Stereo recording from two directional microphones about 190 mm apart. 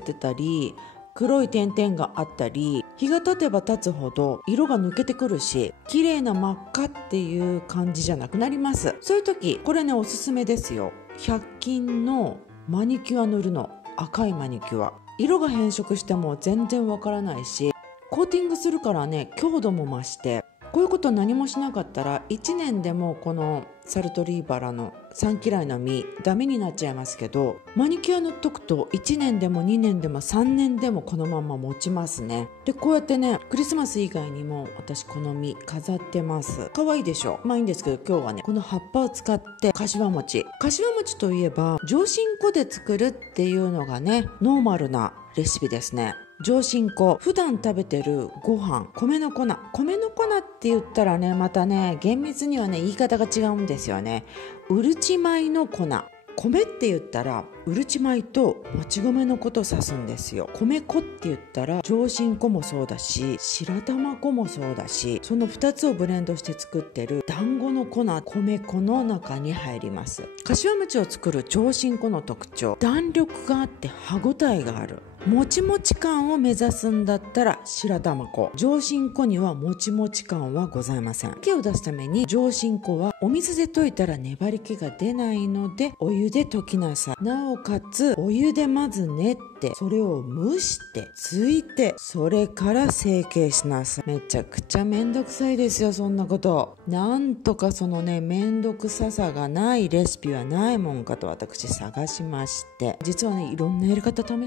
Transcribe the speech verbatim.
てたり黒い点々があったり、日が経てば経つほど色が抜けてくるし、綺麗な真っ赤っていう感じじゃなくなります。そういう時これねおすすめですよ。ひゃく均のマニキュア塗るの。赤いマニキュア、色が変色しても全然わからないし、コーティングするからね強度も増して、こういうこと何もしなかったらいちねんでもこのサルトリーバラのサンキライの実ダメになっちゃいますけど、マニキュア塗っとくといちねんでもにねんでもさんねんでもこのまま持ちますね。でこうやってねクリスマス以外にも私この実飾ってます。可愛いでしょ。まあいいんですけど、今日はねこの葉っぱを使ってかしわ餅。かしわ餅といえば上新粉で作るっていうのがねノーマルなレシピですね。上新粉、普段食べてるご飯、米の粉。米の粉って言ったらねまたね厳密にはね言い方が違うんですよね。うるち米の粉。米って言ったらうるち米ともち米のことを指すんですよ。米粉って言ったら上新粉もそうだし白玉粉もそうだし、そのふたつをブレンドして作ってる団子の粉、米粉の中に入ります。かしわ餅を作る上新粉の特徴、弾力があって歯ごたえがある。もちもち感を目指すんだったら白玉粉。上新粉にはもちもち感はございません。毛を出すために上新粉はお水で溶いたら粘り気が出ないのでお湯で溶きなさい。なおかつお湯でまず練って、それを蒸してついて、それから成形しなさい。めちゃくちゃめんどくさいですよそんなこと。なんとかそのねめんどくささがないレシピはないもんかと私探しまして、実はねいろんなやり方試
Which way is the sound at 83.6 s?
45° left (ahead or behind).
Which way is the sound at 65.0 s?
40° left (ahead or behind).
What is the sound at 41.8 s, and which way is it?
Speech, 35° left (ahead or behind).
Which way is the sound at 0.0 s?
30° left (ahead or behind).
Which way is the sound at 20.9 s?
30° left (ahead or behind).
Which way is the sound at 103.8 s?
45° left (ahead or behind).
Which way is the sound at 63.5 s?
35° left (ahead or behind).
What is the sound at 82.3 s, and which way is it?
Speech, 40° left (ahead or behind).